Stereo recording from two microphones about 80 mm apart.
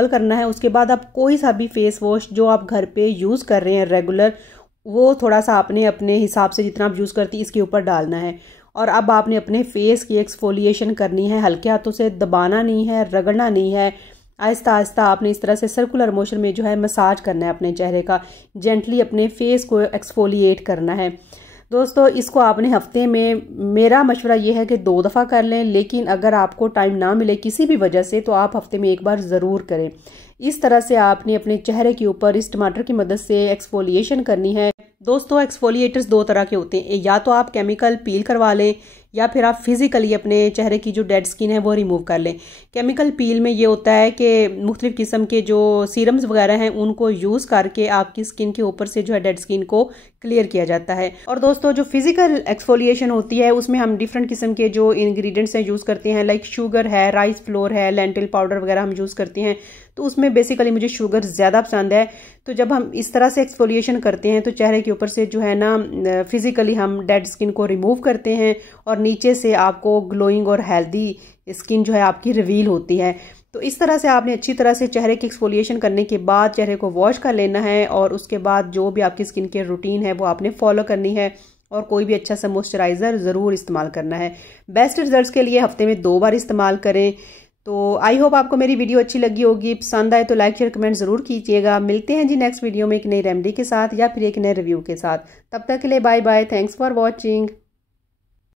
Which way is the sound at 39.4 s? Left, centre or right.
Left.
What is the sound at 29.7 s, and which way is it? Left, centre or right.
Speech, left.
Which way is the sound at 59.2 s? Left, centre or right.
Left.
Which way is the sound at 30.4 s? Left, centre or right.
Left.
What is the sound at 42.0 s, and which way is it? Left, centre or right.
Speech, left.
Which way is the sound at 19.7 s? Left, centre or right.
Left.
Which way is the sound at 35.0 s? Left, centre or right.
Left.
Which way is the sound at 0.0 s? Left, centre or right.
Left.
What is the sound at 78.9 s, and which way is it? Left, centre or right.
A woman's voice, left.